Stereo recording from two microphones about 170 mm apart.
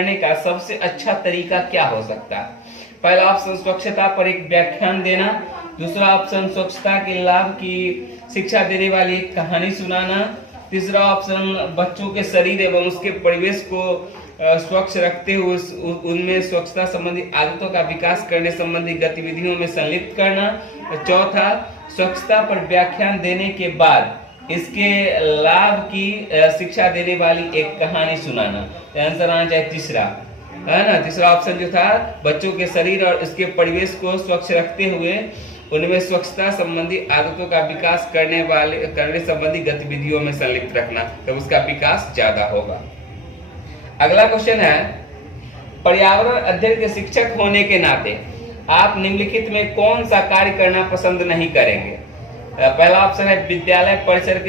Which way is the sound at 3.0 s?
45° left (ahead or behind).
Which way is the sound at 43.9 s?
50° left (ahead or behind).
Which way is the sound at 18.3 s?
55° left (ahead or behind).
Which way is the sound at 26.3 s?
50° left (ahead or behind).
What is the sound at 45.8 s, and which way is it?
A woman's voice, 40° left (ahead or behind).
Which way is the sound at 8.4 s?
45° left (ahead or behind).